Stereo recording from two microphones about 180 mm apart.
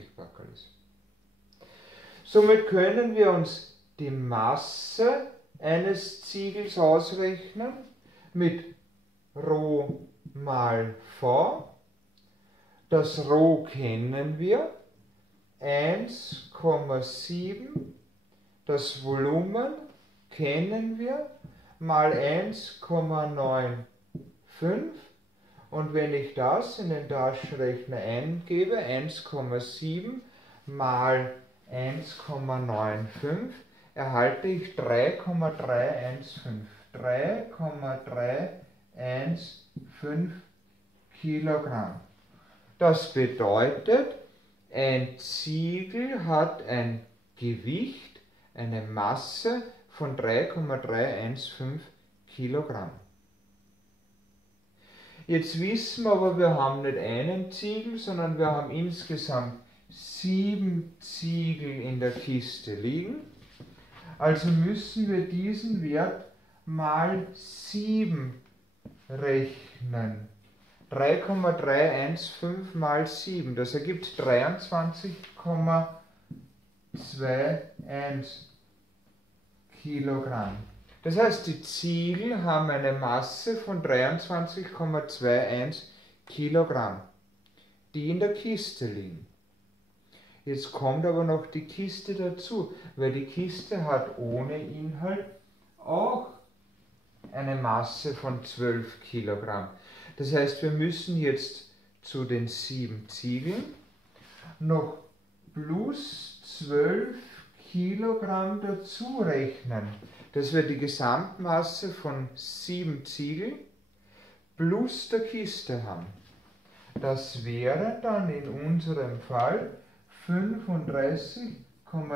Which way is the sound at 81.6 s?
25° left (ahead or behind).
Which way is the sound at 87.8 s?
25° left (ahead or behind).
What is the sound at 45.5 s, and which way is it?
Speech, 15° left (ahead or behind).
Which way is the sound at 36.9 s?
5° right (ahead or behind).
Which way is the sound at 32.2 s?
5° right (ahead or behind).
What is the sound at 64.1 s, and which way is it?
Speech, centre (ahead or behind).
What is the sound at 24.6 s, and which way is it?
Speech, 30° right (ahead or behind).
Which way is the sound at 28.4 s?
30° right (ahead or behind).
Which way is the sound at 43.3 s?
20° left (ahead or behind).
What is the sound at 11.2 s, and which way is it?
Speech, 25° right (ahead or behind).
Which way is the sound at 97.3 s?
10° right (ahead or behind).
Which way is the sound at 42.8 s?
10° left (ahead or behind).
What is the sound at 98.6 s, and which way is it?
Speech, 15° left (ahead or behind).